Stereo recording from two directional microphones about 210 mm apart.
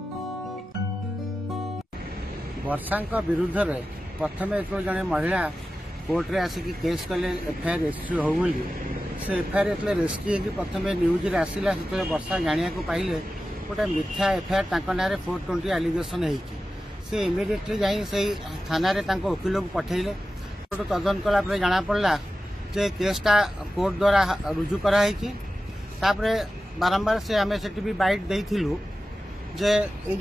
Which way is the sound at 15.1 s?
Centre (ahead or behind).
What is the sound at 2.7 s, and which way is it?
Speech, 10° right (ahead or behind).